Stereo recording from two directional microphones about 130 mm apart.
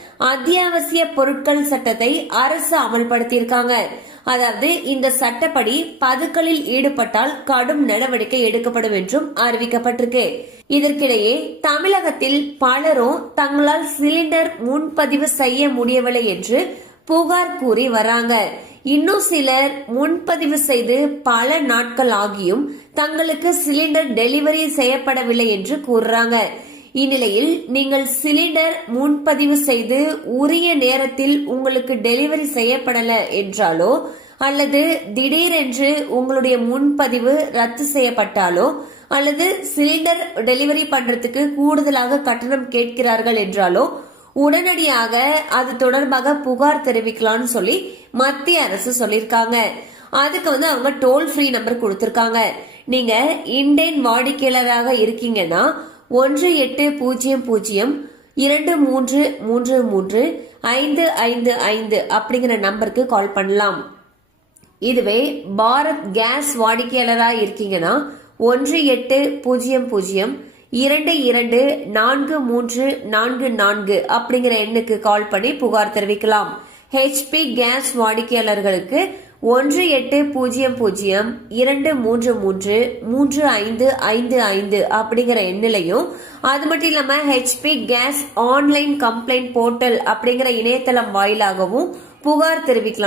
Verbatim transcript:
அத்தியாவசிய பொருட்கள் சட்டத்தை அரசு அமல்படுத்தியிருக்காங்க. அதாவது இந்த சட்டப்படி பதுக்கலில் ஈடுபட்டால் கடும் நடவடிக்கை எடுக்கப்படும் என்றும் அறிவிக்கப்பட்டிருக்கு. இதற்கிடையே தமிழகத்தில் பலரும் தங்களால் சிலிண்டர் முன்பதிவு செய்ய முடியவில்லை என்று புகார் கூறி வராங்க. இன்னும் சிலர் முன்பதிவு செய்து பல நாட்கள் ஆகியும் தங்களுக்கு சிலிண்டர் டெலிவரி செய்யப்படவில்லை என்று கூறுறாங்க. இந்நிலையில் நீங்கள் சிலிண்டர் முன்பதிவு செய்து உரிய நேரத்தில் உங்களுக்கு டெலிவரி செய்யப்படல என்றாலோ அல்லது திடீரென்று உங்களுடைய முன்பதிவு ரத்து செய்யப்பட்டாலோ அல்லது சிலிண்டர் டெலிவரி பண்றதுக்கு கூடுதலாக கட்டணம் கேட்கிறார்கள் என்றாலோ உடனடியாக அது தொடர்பாக புகார் தெரிவிக்கலாம்னு சொல்லி மத்திய அரசு சொல்லிருக்காங்க. அதுக்கு வந்து அவங்க டோல் ஃப்ரீ நம்பர் கொடுத்திருக்காங்க. நீங்க இண்டேன் வாடிக்கையாளராக இருக்கீங்கன்னா ஒன்று எட்டு பூஜ்ஜியம் பூஜ்ஜியம் இரண்டு மூன்று மூன்று மூன்று ஐந்து ஐந்து ஐந்து அப்படிங்கிற நம்பருக்கு கால் பண்ணலாம். இதுவே பாரத் கேஸ் வாடிக்கையாளராக இருக்கீங்கன்னா ஒன்று எட்டு பூஜ்ஜியம் பூஜ்ஜியம் இரண்டு இரண்டு நான்கு மூன்று நான்கு நான்கு அப்படிங்கிற எண்ணுக்கு கால் பண்ணி புகார் தெரிவிக்கலாம். ஹெச்பி கேஸ் வாடிக்கையாளர்களுக்கு ஒன்று எட்டு பூஜ்ஜியம் பூஜ்ஜியம் இரண்டு மூன்று மூன்று மூன்று ஐந்து ஐந்து ஐந்து அப்படிங்கிற எண்ணிலையும், அது மட்டும் இல்லாம HP gas online complaint portal அப்படிங்கிற இணையதளம் வாயிலாகவும் புகார் தெரிவிக்கலாம்.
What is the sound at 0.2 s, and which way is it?
A woman's voice, 40° right (ahead or behind).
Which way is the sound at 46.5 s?
25° right (ahead or behind).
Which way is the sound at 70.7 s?
25° right (ahead or behind).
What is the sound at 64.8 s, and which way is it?
A woman's voice, 30° right (ahead or behind).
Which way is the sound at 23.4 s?
30° right (ahead or behind).